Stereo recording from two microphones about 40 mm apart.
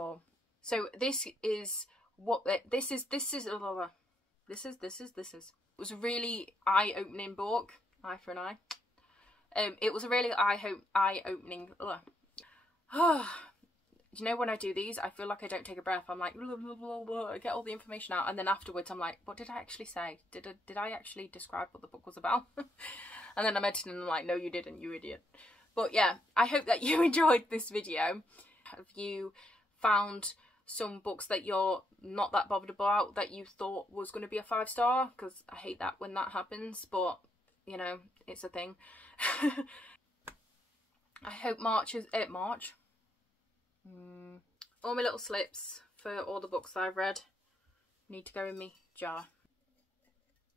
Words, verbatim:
So this is what this is. This is this is this is this is. It was a really eye-opening book. Eye for an eye. Um, it was a really eye eye-opening. Oh, you know, when I do these, I feel like I don't take a breath. I'm like, blah, blah, blah, blah. I get all the information out, and then afterwards, I'm like, what did I actually say? Did I, did I actually describe what the book was about? And then I'm editing, and I'm like, no, you didn't, you idiot. But yeah, I hope that you enjoyed this video. Have you found some books that you're not that bothered about that you thought was going to be a five star? Because I hate that when that happens, but you know, it's a thing. I hope March is it. Uh, March. Mm. All my little slips for all the books that I've read need to go in me jar.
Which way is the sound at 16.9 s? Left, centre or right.
Left.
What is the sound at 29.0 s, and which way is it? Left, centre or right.
Speech, left.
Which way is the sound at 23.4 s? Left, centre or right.
Left.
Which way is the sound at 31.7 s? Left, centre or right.
Left.